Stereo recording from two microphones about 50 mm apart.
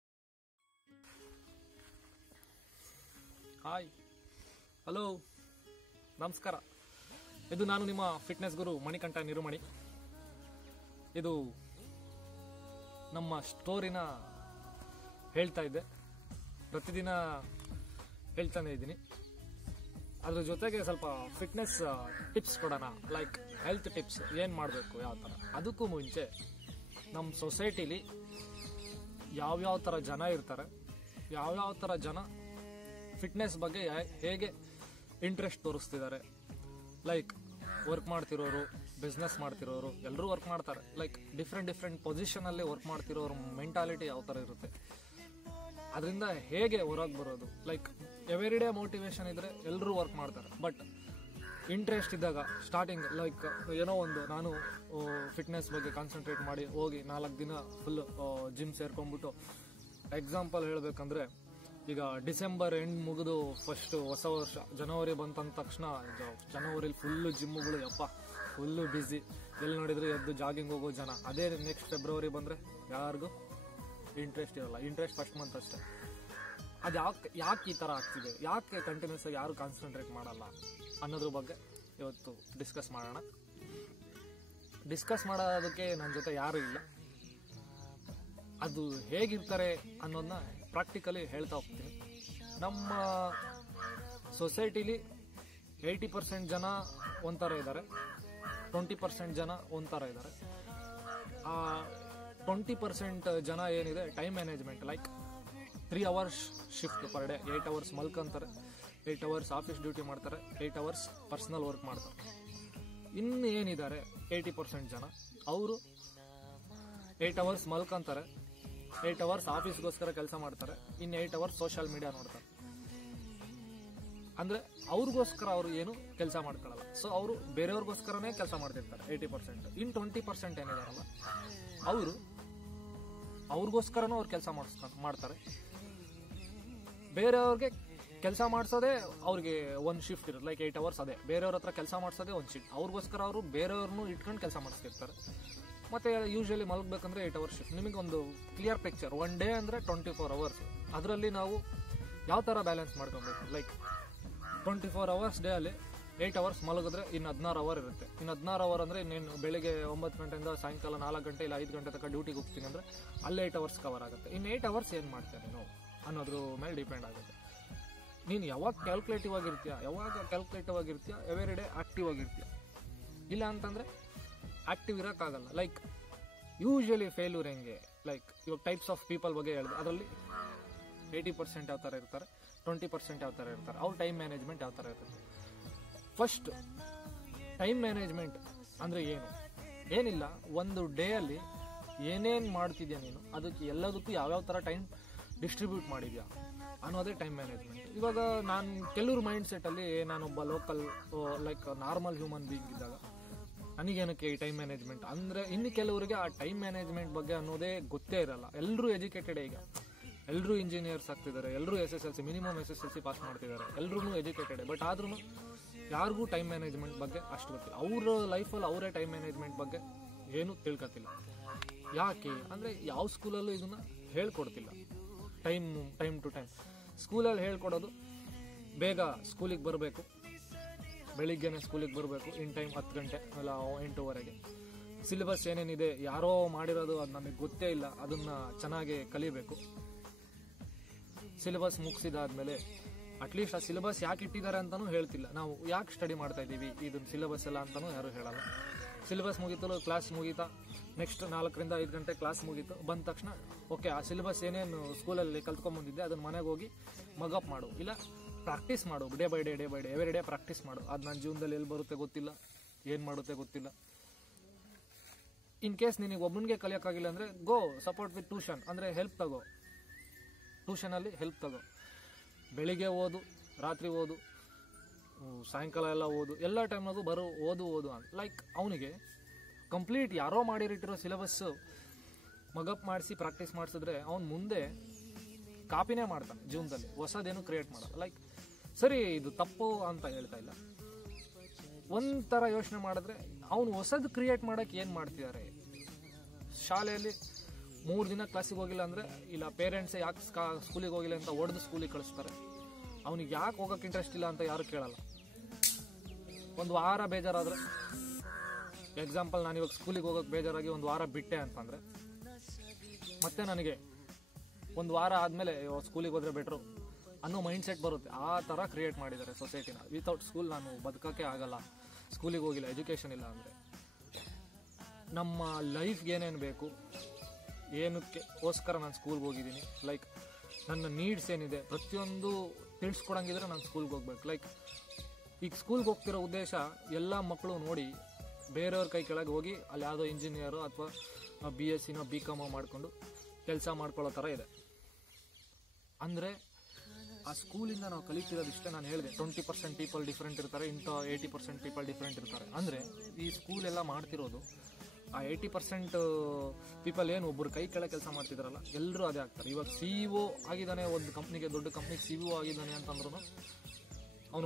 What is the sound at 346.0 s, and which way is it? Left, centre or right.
Speech, centre.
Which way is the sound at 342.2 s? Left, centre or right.
Centre.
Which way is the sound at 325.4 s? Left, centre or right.
Centre.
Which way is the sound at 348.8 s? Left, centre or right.
Centre.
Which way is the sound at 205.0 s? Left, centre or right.
Centre.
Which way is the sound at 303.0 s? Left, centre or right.
Left.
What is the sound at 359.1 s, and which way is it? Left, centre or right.
Speech, centre.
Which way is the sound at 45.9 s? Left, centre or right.
Centre.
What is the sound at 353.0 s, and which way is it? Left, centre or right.
Speech, left.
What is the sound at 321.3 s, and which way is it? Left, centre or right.
A man's voice, centre.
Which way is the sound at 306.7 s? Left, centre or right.
Centre.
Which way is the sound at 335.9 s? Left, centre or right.
Centre.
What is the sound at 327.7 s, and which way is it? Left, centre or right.
A man's voice, centre.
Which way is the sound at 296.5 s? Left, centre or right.
Left.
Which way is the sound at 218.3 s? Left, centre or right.
Left.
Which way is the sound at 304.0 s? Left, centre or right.
Centre.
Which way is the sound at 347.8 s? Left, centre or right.
Left.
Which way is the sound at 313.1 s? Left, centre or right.
Centre.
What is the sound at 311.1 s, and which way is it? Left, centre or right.
Speech, centre.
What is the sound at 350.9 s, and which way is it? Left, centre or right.
Speech, centre.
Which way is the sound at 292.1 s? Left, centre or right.
Centre.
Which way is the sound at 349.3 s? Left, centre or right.
Centre.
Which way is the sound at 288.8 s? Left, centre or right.
Centre.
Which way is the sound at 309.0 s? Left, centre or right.
Centre.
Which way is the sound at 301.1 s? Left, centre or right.
Centre.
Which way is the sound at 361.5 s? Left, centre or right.
Left.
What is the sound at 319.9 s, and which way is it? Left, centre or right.
A man's voice, left.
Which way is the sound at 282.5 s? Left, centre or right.
Centre.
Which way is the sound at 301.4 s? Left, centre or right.
Centre.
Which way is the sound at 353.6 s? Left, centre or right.
Centre.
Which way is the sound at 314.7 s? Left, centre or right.
Left.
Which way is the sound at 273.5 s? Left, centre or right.
Centre.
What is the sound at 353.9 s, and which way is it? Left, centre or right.
Speech, left.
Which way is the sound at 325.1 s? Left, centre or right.
Centre.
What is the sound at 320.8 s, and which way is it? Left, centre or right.
A man's voice, left.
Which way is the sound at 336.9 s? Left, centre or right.
Centre.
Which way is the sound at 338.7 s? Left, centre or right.
Centre.